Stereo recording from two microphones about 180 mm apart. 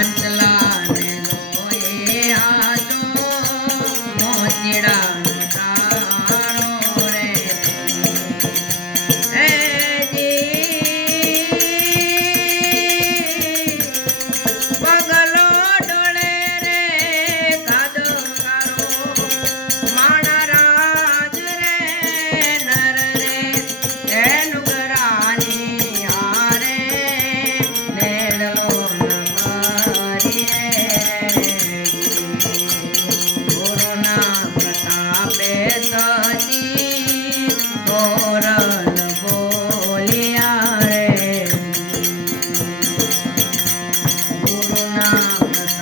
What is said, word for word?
હંસલાને જોએ હાજો મોતીડાનો તારો રે હે પગલો ડોળે રે કાદો કારો માણા રાજ રે નર રે એનું ગરાની હારે નેડલો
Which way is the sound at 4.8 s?
65° left (ahead or behind).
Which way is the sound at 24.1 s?
60° left (ahead or behind).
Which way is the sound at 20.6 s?
60° left (ahead or behind).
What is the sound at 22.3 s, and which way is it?
Music, 60° left (ahead or behind).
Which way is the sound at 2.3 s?
65° left (ahead or behind).